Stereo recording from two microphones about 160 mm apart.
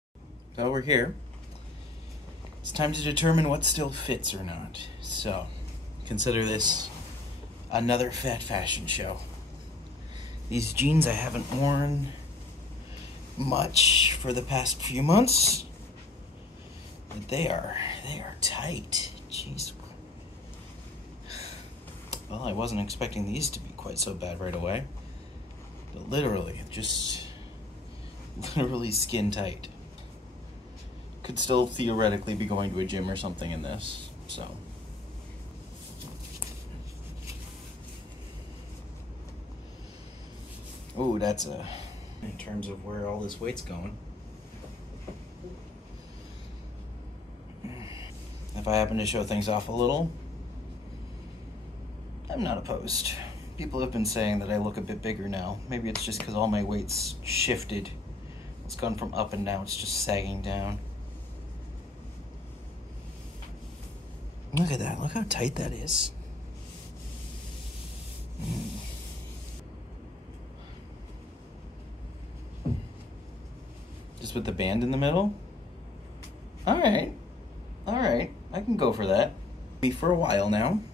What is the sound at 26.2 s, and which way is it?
Speech, 35° left (ahead or behind).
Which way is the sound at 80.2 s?
25° right (ahead or behind).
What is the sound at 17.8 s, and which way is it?
Whispering, 30° left (ahead or behind).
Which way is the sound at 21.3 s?
40° left (ahead or behind).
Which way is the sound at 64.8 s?
50° left (ahead or behind).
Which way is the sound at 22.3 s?
35° left (ahead or behind).